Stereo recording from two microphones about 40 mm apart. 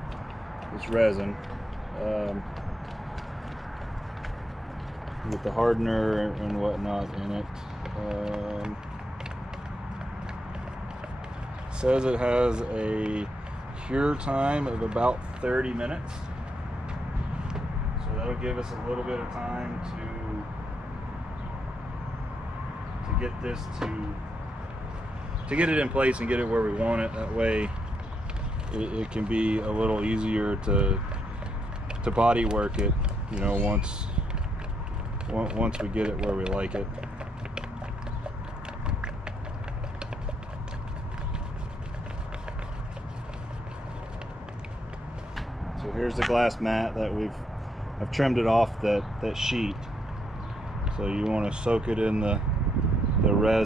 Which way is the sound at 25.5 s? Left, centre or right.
Right.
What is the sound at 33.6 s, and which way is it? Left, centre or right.
Speech, right.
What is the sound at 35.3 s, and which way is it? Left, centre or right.
Speech, right.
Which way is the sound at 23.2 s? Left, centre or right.
Centre.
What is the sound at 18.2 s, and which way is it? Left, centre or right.
Speech, right.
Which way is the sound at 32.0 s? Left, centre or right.
Right.